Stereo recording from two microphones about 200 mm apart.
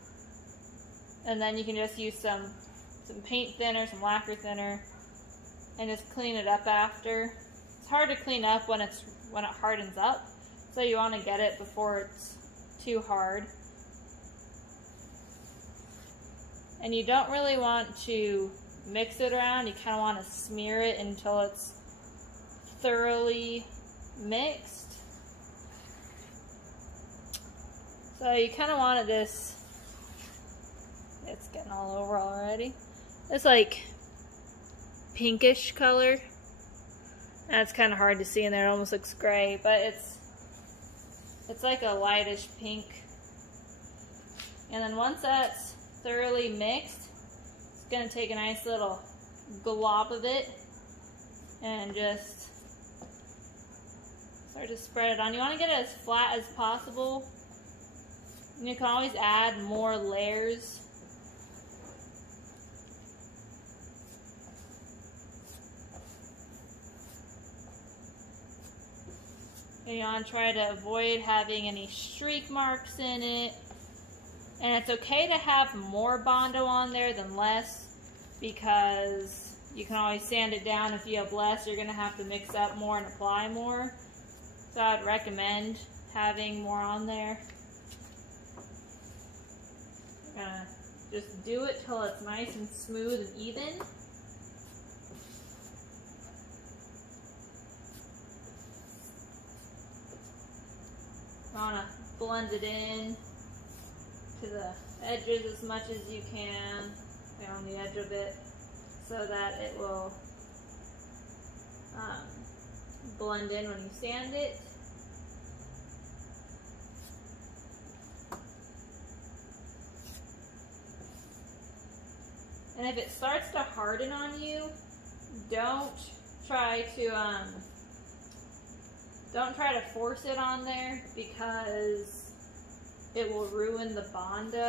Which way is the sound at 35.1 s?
45° left (ahead or behind).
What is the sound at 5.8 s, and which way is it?
A woman's voice, 30° left (ahead or behind).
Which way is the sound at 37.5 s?
35° left (ahead or behind).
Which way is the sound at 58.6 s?
30° left (ahead or behind).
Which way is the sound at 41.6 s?
35° left (ahead or behind).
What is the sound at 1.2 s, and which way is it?
A woman's voice, 25° left (ahead or behind).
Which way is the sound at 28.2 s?
30° left (ahead or behind).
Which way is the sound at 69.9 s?
30° left (ahead or behind).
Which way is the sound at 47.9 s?
30° left (ahead or behind).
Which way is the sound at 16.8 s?
30° left (ahead or behind).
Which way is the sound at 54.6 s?
30° left (ahead or behind).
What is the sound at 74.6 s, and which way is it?
A woman's voice, 30° left (ahead or behind).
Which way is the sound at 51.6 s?
30° left (ahead or behind).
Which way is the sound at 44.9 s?
30° left (ahead or behind).